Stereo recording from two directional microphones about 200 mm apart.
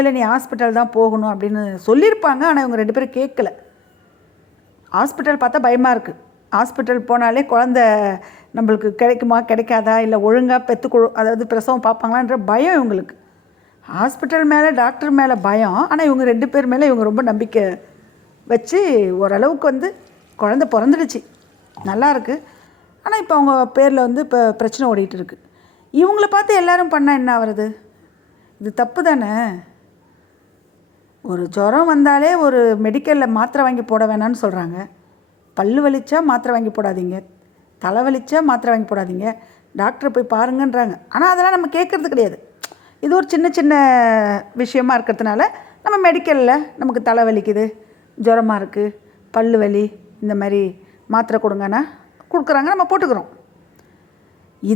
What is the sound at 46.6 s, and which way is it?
A woman's voice, 20° left (ahead or behind).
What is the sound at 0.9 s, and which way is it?
Speech, 20° left (ahead or behind).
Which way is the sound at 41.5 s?
30° left (ahead or behind).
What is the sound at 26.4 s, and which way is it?
A woman's voice, 5° left (ahead or behind).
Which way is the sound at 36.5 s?
10° left (ahead or behind).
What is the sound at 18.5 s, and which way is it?
A woman's voice, centre (ahead or behind).